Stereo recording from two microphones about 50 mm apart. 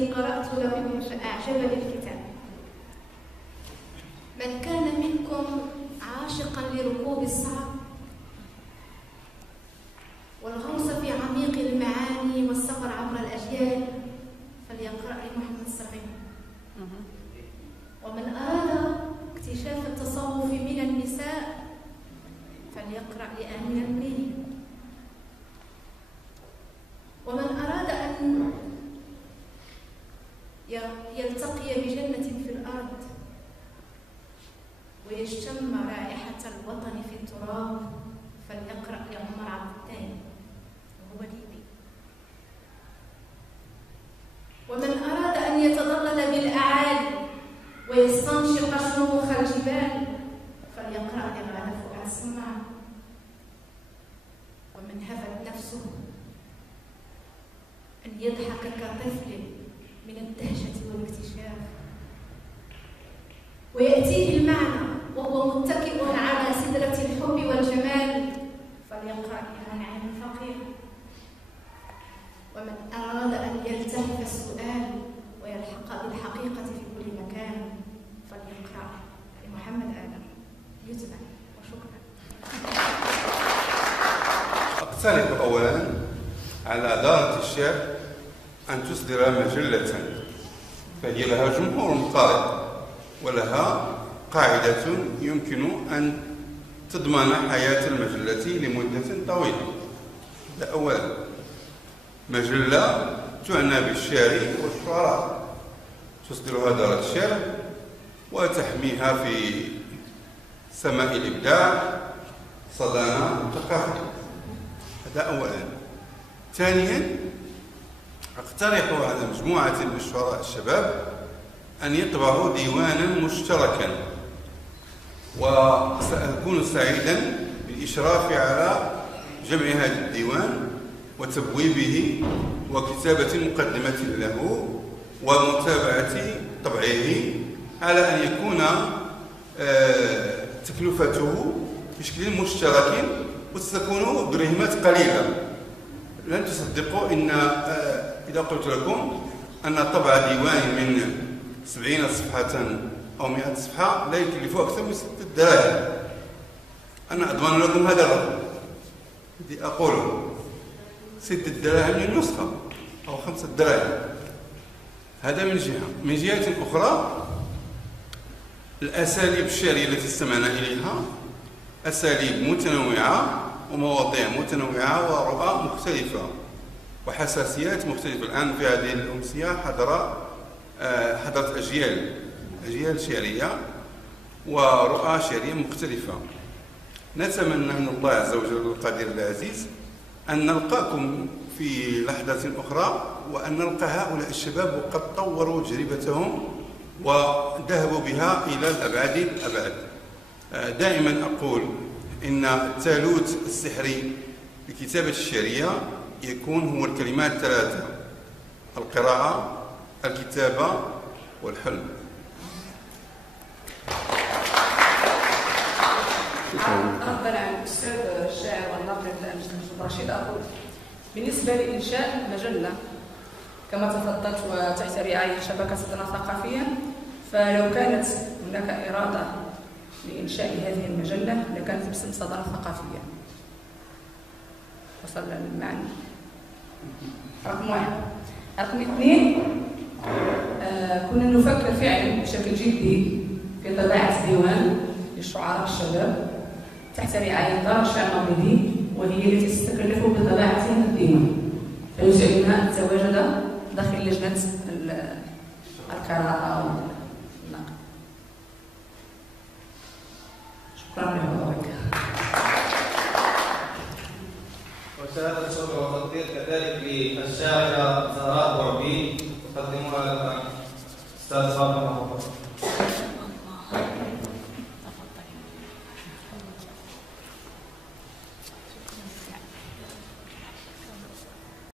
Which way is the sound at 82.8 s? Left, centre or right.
Centre.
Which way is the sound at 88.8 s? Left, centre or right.
Centre.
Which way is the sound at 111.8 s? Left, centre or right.
Centre.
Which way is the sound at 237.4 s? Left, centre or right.
Centre.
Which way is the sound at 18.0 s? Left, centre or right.
Centre.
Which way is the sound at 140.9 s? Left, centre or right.
Centre.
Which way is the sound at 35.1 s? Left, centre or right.
Centre.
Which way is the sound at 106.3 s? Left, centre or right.
Centre.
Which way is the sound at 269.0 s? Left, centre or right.
Centre.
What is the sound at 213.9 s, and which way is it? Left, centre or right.
Applause, centre.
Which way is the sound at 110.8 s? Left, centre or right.
Centre.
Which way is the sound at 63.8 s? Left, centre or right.
Centre.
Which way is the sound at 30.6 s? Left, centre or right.
Centre.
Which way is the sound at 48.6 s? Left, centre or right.
Centre.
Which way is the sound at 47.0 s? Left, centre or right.
Centre.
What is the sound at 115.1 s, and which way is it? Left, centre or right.
A man's voice, centre.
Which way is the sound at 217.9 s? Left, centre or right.
Centre.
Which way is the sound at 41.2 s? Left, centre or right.
Centre.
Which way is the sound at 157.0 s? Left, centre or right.
Centre.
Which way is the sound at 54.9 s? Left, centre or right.
Centre.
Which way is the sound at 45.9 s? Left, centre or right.
Centre.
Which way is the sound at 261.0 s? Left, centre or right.
Centre.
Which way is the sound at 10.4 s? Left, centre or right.
Centre.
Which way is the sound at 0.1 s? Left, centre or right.
Centre.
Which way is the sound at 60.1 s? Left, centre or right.
Centre.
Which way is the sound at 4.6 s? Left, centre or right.
Centre.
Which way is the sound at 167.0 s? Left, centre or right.
Centre.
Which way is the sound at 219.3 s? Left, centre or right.
Centre.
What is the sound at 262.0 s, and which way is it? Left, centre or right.
Music, centre.